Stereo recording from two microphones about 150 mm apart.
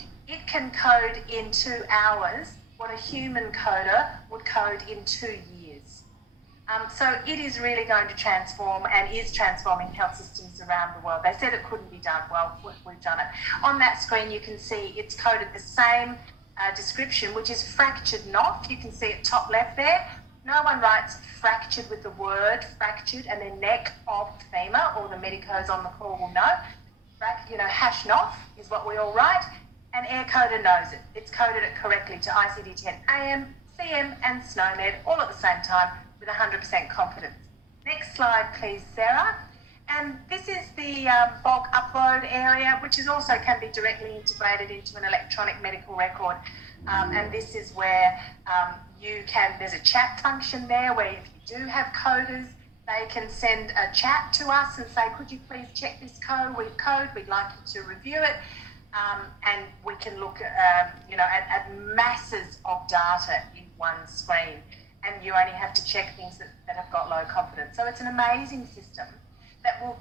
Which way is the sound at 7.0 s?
15° left (ahead or behind).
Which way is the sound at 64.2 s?
15° left (ahead or behind).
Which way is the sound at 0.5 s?
15° left (ahead or behind).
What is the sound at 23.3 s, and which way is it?
A woman's voice, 15° left (ahead or behind).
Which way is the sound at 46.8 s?
15° left (ahead or behind).